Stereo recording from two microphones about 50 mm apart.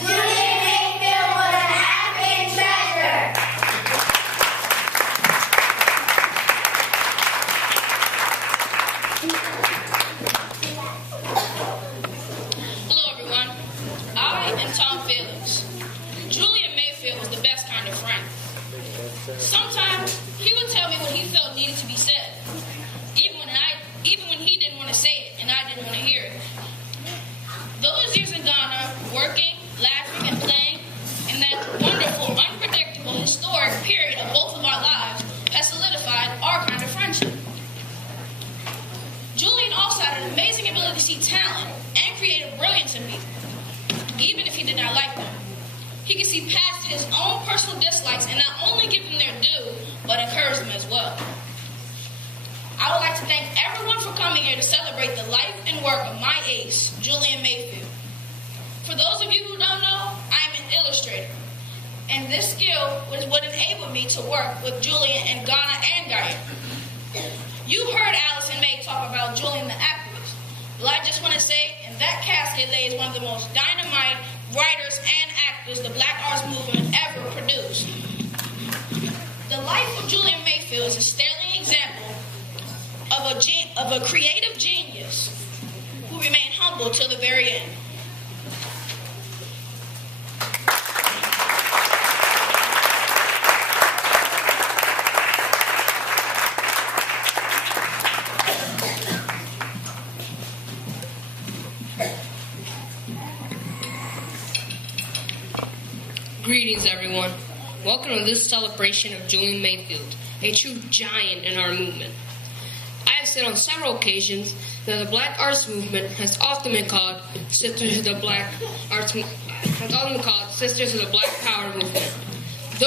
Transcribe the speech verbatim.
Judy Mayfield was an African treasure. Hello everyone, I am Tom Felix. Julian Mayfield was the best kind of friend. Sometimes he would tell me what he felt needed to be said, even when I, even when he didn't want to say it and I didn't want to hear it. Those years in Ghana, working, laughing, and playing, in that wonderful, unpredictable, historic period of both of our lives, has solidified our kind of friendship. Julian also had an amazing ability to see talent and creative brilliance in people, even if he did not like them. He could see past his own personal dislikes and not only give them their due, but encourage them as well. I would like to thank everyone for coming here to celebrate the life and work of my ace, Julian Mayfield. For those of you who don't know, I am an illustrator, and this skill was what enabled me to work with Julian in Ghana and Guyana. You heard Alice and May talk about Julian the activist. Well, I just want to say, in that casket lays one of the most dynamite writers and actors the Black Arts Movement ever produced. The life of Julian Mayfield is a sterling example of a, gen- of a creative genius who remained humble till the very end. Greetings, everyone. Welcome to this celebration of Julian Mayfield, a true giant in our movement. I have said on several occasions that the Black Arts Movement has often been called Sisters of the Black Arts has often been called Sisters of the Black Power Movement.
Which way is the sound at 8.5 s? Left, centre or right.
Right.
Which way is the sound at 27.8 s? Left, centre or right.
Left.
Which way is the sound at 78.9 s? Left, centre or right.
Left.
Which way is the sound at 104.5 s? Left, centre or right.
Left.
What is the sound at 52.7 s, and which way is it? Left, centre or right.
A woman's voice, left.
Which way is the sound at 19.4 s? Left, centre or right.
Left.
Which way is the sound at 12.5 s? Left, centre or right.
Left.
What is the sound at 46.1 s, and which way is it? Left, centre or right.
A woman's voice, left.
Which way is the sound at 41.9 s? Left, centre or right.
Left.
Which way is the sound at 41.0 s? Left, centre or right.
Left.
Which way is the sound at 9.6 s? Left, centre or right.
Right.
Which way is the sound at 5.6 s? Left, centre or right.
Right.